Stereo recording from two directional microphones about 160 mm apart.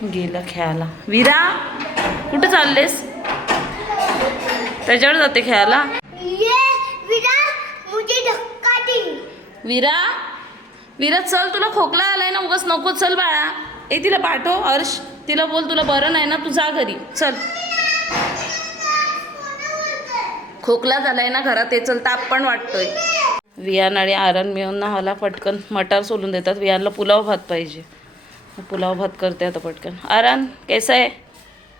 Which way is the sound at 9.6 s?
30° right (ahead or behind).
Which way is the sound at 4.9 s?
5° right (ahead or behind).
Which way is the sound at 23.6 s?
5° right (ahead or behind).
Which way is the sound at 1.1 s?
15° right (ahead or behind).